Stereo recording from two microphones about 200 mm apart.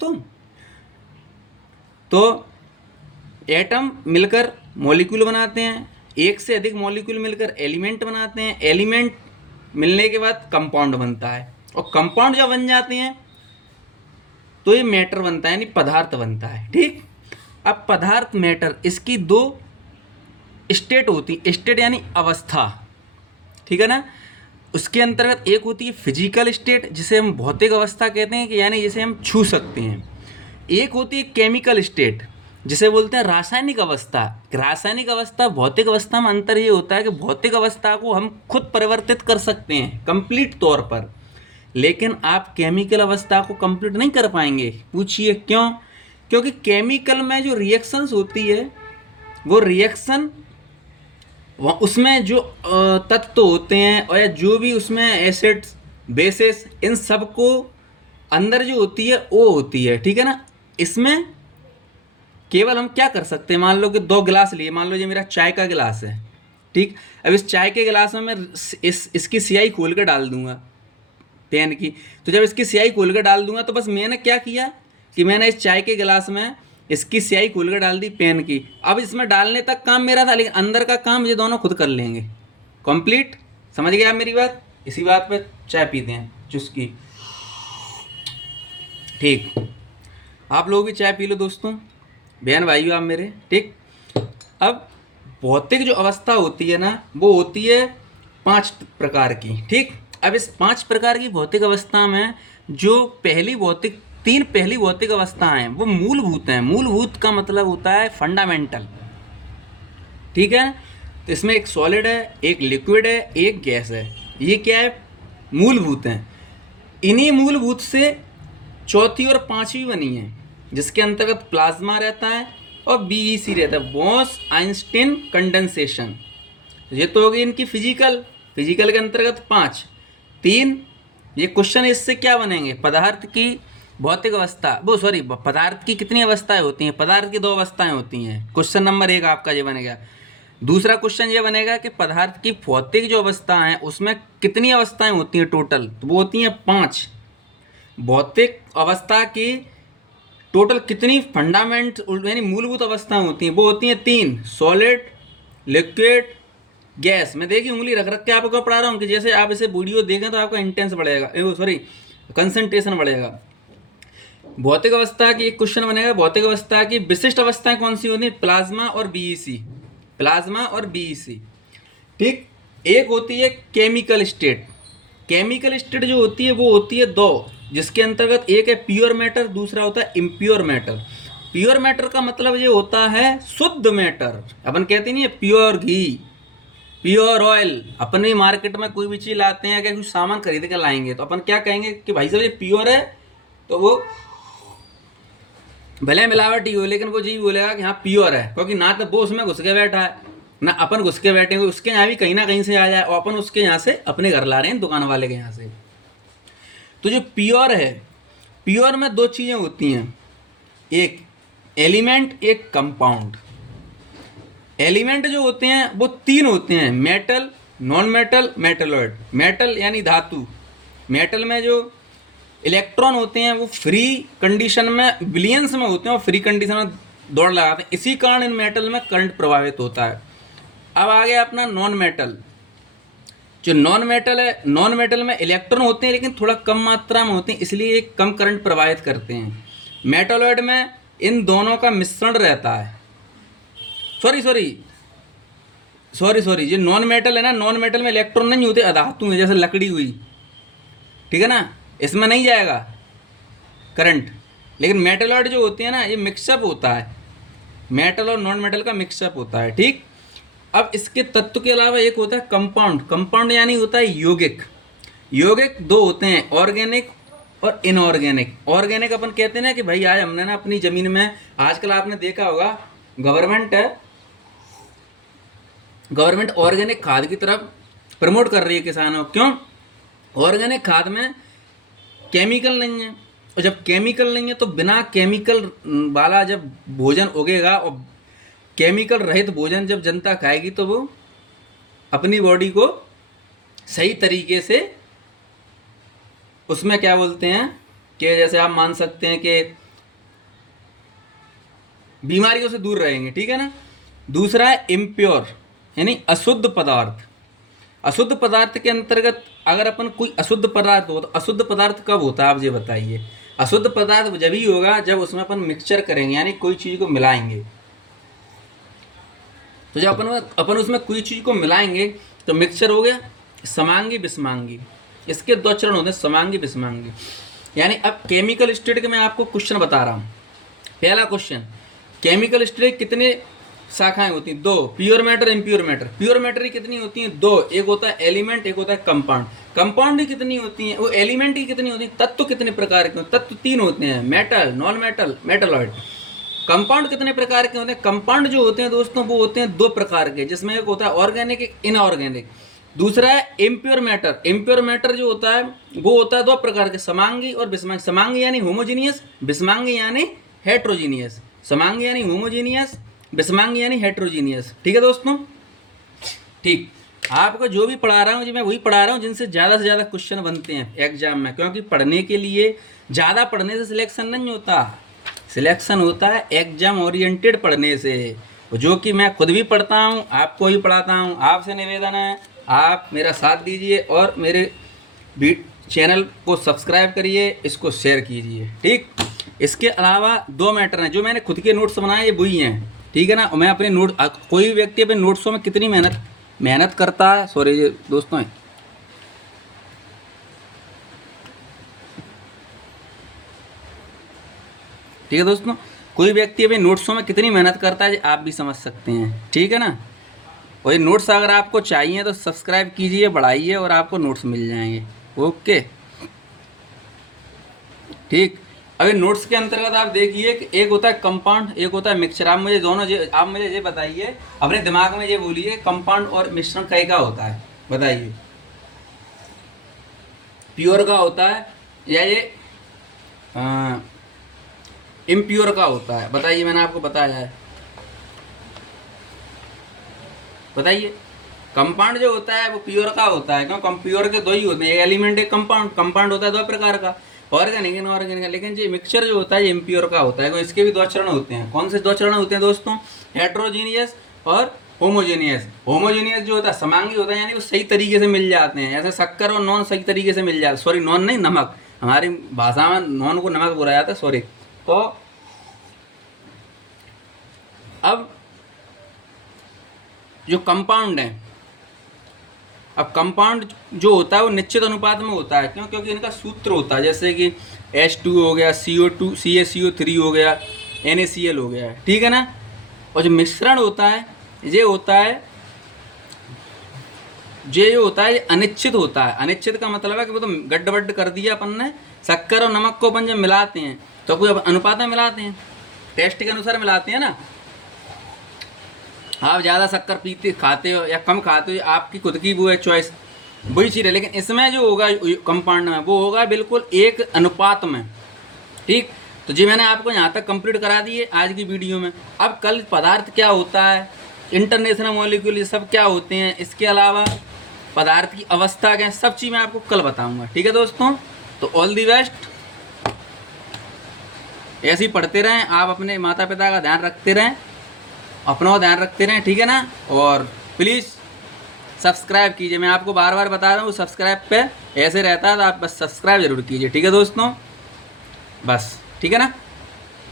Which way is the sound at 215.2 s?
40° right (ahead or behind).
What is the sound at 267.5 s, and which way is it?
A man's voice, 40° right (ahead or behind).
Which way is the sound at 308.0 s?
40° right (ahead or behind).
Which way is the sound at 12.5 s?
40° right (ahead or behind).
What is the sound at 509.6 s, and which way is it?
Speech, 35° right (ahead or behind).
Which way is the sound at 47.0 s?
35° right (ahead or behind).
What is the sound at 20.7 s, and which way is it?
Speech, 45° right (ahead or behind).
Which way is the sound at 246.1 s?
40° right (ahead or behind).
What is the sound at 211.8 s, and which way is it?
Speech, 40° right (ahead or behind).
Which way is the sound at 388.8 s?
35° right (ahead or behind).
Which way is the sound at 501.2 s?
35° right (ahead or behind).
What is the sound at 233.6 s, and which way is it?
Speech, 40° right (ahead or behind).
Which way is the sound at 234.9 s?
35° right (ahead or behind).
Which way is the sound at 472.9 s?
35° right (ahead or behind).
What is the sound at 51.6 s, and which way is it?
Speech, 40° right (ahead or behind).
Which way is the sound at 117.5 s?
40° right (ahead or behind).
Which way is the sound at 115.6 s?
35° right (ahead or behind).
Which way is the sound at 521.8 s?
35° right (ahead or behind).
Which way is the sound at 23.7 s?
35° right (ahead or behind).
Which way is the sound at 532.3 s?
30° right (ahead or behind).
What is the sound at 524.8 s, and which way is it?
Speech, 35° right (ahead or behind).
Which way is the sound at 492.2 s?
35° right (ahead or behind).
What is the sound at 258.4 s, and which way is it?
A man's voice, 35° right (ahead or behind).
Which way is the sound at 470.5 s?
35° right (ahead or behind).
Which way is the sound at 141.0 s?
45° right (ahead or behind).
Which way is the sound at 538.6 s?
30° right (ahead or behind).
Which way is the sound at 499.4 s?
35° right (ahead or behind).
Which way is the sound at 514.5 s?
40° right (ahead or behind).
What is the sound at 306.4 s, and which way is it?
A man's voice, 40° right (ahead or behind).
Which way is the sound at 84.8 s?
35° right (ahead or behind).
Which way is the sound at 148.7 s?
35° right (ahead or behind).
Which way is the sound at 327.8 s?
40° right (ahead or behind).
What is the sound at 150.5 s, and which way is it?
Speech, 40° right (ahead or behind).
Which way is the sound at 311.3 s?
35° right (ahead or behind).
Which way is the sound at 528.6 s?
35° right (ahead or behind).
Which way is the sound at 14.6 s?
40° right (ahead or behind).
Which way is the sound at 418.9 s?
35° right (ahead or behind).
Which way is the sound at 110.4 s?
35° right (ahead or behind).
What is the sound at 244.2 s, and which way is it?
A man's voice, 40° right (ahead or behind).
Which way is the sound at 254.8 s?
35° right (ahead or behind).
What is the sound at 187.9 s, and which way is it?
Speech, 35° right (ahead or behind).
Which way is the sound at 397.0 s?
15° right (ahead or behind).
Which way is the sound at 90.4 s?
35° right (ahead or behind).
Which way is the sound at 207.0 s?
40° right (ahead or behind).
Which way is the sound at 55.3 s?
35° right (ahead or behind).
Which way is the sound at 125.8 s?
40° right (ahead or behind).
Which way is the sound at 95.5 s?
35° right (ahead or behind).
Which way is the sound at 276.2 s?
40° right (ahead or behind).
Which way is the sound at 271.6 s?
40° right (ahead or behind).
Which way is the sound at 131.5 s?
35° right (ahead or behind).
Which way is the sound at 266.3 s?
40° right (ahead or behind).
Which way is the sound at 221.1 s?
40° right (ahead or behind).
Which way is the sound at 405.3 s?
30° right (ahead or behind).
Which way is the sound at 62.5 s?
35° right (ahead or behind).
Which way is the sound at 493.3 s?
35° right (ahead or behind).